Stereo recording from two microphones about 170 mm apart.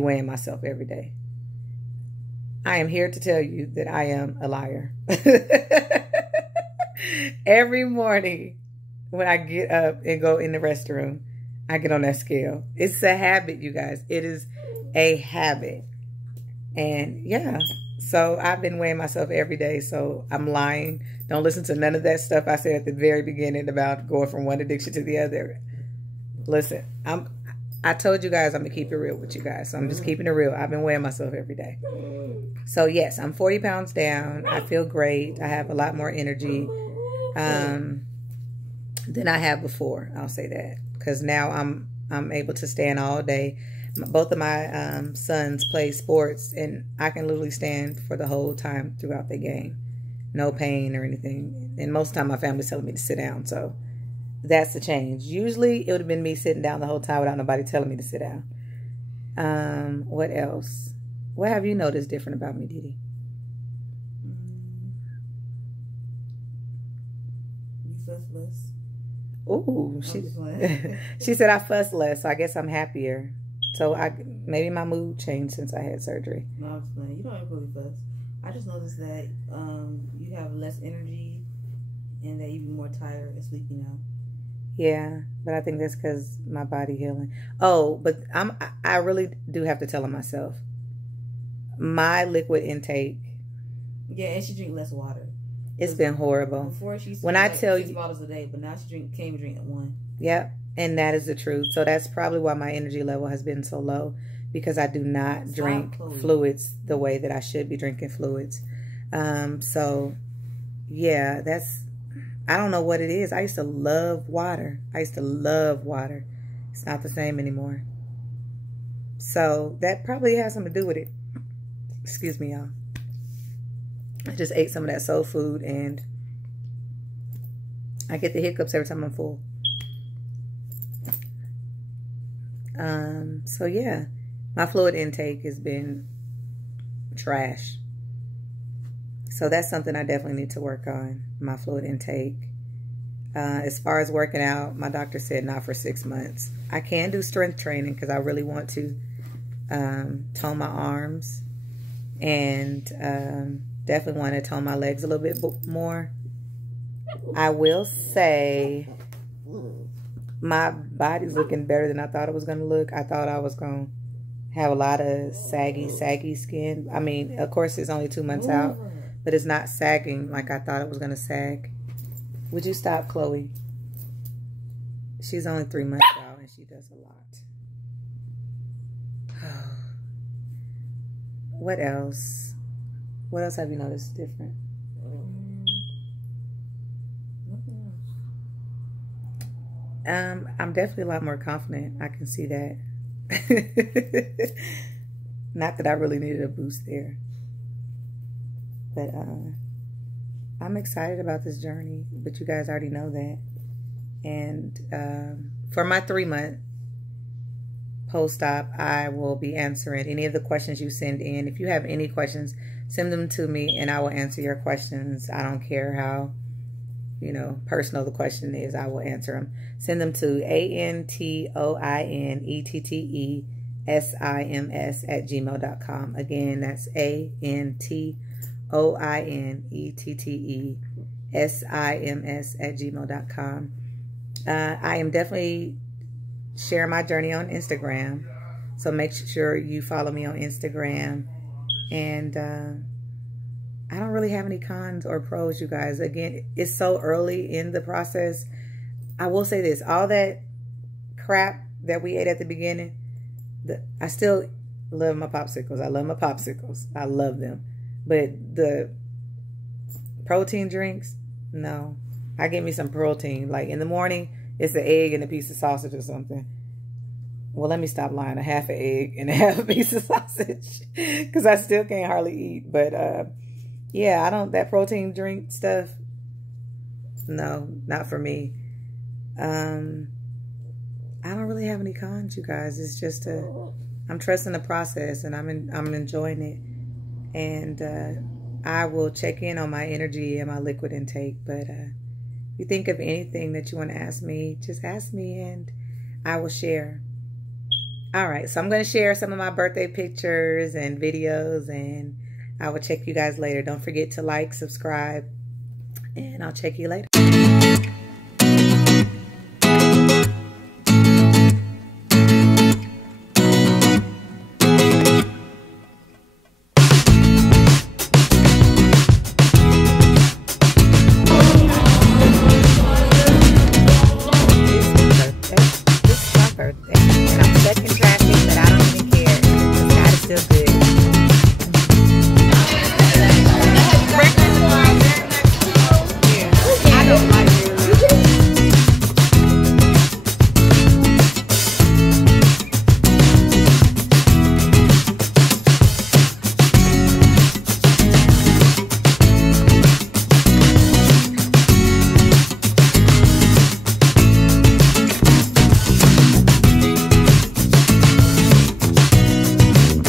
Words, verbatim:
weighing myself every day. I am here to tell you that I am a liar. Every morning when I get up and go in the restroom, I get on that scale. It's a habit, you guys. It is a habit. And yeah, so I've been weighing myself every day. So I'm lying. Don't listen to none of that stuff I said at the very beginning about going from one addiction to the other. Listen, I'm, I told you guys I'm going to keep it real with you guys. So I'm just keeping it real. I've been weighing myself every day. So yes, I'm forty pounds down. I feel great. I have a lot more energy um, than I have before. I'll say that. Because now I'm I'm able to stand all day. Both of my um, sons play sports, and I can literally stand for the whole time throughout the game. No pain or anything. And most of the time my family's telling me to sit down. So that's the change. Usually it would have been me sitting down the whole time without nobody telling me to sit down. Um, what else? What have you noticed different about me, Didi? You fuss less. Ooh, she, she said I fuss less, so I guess I'm happier. So I maybe my mood changed since I had surgery. No, I'll explain. You don't even really fuss. I just noticed that um, you have less energy and that you're more tired and sleepy now. Yeah, but I think that's because my body healing. Oh, but I'm I really do have to tell on myself. My liquid intake. Yeah, and she drink less water. It's been horrible. Before she used to when drink I like tell six you bottles a day, but now she drink can't even drink at one. Yep, and that is the truth. So that's probably why my energy level has been so low, because I do not Stop drink fluid. fluids the way that I should be drinking fluids. Um, so yeah, that's I don't know what it is. I used to love water. I used to love water. It's not the same anymore. So that probably has something to do with it. Excuse me, y'all. I just ate some of that soul food and I get the hiccups every time I'm full. Um, so yeah, my fluid intake has been trash. So that's something I definitely need to work on, my fluid intake. Uh, as far as working out, my doctor said not for six months. I can do strength training because I really want to um, tone my arms and um, definitely want to tone my legs a little bit more. I will say my body's looking better than I thought it was going to look. I thought I was going to have a lot of saggy, saggy skin. I mean, of course, it's only two months out, but it's not sagging like I thought it was going to sag. Would you stop, Chloe? She's only three months out and she does a lot. What else? What else have you noticed different? Um, I'm definitely a lot more confident. I can see that. Not that I really needed a boost there. But uh, I'm excited about this journey. But you guys already know that. And um, for my three-month post-op, I will be answering any of the questions you send in. If you have any questions, send them to me and I will answer your questions. I don't care how, you know, personal the question is, I will answer them. Send them to A N T O I N E T T E S I M S at gmail dot com. Again, that's A N T O I N E T T E S I M S at gmail dot com. Uh, I am definitely sharing my journey on Instagram. So make sure you follow me on Instagram. And uh, I don't really have any cons or pros, you guys. Again, it's so early in the process. I will say this. All that crap that we ate at the beginning, the, I still love my popsicles. I love my popsicles. I love them. But the protein drinks, no. I give me some protein. Like in the morning, it's an egg and a piece of sausage or something. Well, let me stop lying. A half an egg and a half a piece of sausage. Because I still can't hardly eat. But, uh, yeah, I don't, that protein drink stuff, no, not for me. Um, I don't really have any cons, you guys. It's just a, I'm trusting the process and I'm in, I'm enjoying it. And uh, I will check in on my energy and my liquid intake. But uh, if you think of anything that you want to ask me, just ask me and I will share. All right, so I'm going to share some of my birthday pictures and videos, and I will check you guys later. Don't forget to like, subscribe, and I'll check you later.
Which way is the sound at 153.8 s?
10° right (ahead or behind).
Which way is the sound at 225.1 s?
10° right (ahead or behind).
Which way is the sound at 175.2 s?
20° right (ahead or behind).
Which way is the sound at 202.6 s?
10° right (ahead or behind).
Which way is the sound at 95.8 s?
5° right (ahead or behind).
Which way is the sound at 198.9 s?
15° right (ahead or behind).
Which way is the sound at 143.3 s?
15° right (ahead or behind).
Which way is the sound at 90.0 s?
5° right (ahead or behind).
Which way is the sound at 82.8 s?
50° right (ahead or behind).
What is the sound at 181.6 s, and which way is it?
Speech, 10° right (ahead or behind).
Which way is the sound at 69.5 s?
5° right (ahead or behind).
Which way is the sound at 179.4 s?
15° right (ahead or behind).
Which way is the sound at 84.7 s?
5° right (ahead or behind).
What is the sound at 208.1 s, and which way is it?
Speech, 10° right (ahead or behind).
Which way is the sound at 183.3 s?
15° right (ahead or behind).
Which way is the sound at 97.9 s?
45° right (ahead or behind).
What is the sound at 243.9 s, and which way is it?
Speech, 10° right (ahead or behind).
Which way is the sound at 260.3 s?
5° right (ahead or behind).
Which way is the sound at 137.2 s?
10° right (ahead or behind).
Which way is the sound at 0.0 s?
5° right (ahead or behind).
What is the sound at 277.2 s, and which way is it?
Speech, 15° right (ahead or behind).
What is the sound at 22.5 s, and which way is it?
Speech, 5° right (ahead or behind).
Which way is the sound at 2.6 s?
5° right (ahead or behind).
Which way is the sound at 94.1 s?
45° right (ahead or behind).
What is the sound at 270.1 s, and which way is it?
Speech, 10° right (ahead or behind).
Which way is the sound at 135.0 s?
10° right (ahead or behind).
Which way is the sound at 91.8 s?
5° right (ahead or behind).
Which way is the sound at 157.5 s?
10° right (ahead or behind).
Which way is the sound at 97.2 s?
5° right (ahead or behind).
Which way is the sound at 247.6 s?
5° right (ahead or behind).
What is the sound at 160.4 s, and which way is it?
Speech, 10° right (ahead or behind).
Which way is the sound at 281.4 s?
10° right (ahead or behind).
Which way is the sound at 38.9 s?
5° right (ahead or behind).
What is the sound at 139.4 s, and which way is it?
Speech, 15° right (ahead or behind).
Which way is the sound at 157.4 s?
10° right (ahead or behind).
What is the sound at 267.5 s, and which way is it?
Speech, 10° right (ahead or behind).